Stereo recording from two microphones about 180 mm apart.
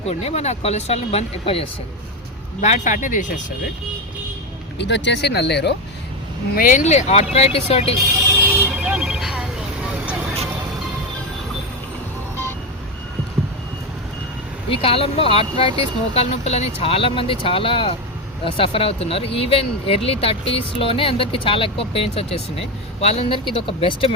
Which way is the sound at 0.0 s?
35° left (ahead or behind).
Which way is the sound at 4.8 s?
75° left (ahead or behind).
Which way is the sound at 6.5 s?
50° left (ahead or behind).